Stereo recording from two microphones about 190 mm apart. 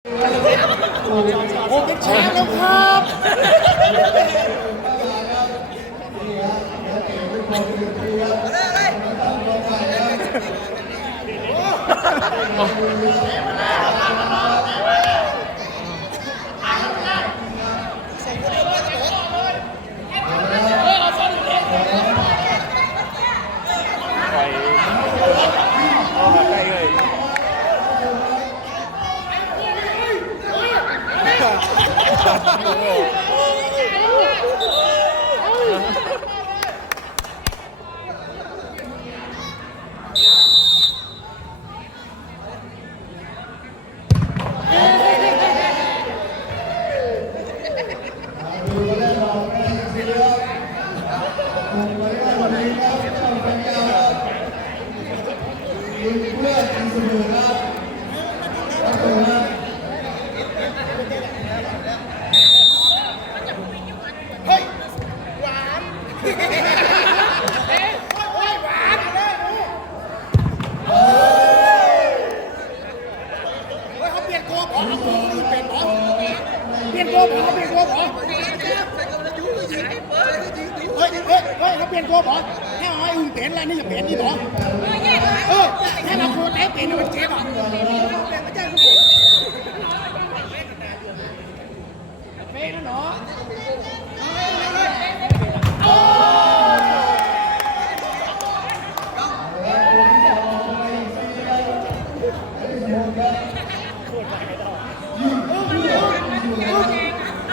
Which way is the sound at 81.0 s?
45° left (ahead or behind).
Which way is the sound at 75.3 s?
55° left (ahead or behind).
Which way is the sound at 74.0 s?
60° left (ahead or behind).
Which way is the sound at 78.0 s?
55° right (ahead or behind).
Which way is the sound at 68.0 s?
60° left (ahead or behind).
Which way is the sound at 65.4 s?
55° left (ahead or behind).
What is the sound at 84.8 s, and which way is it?
Music, 55° right (ahead or behind).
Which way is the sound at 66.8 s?
55° right (ahead or behind).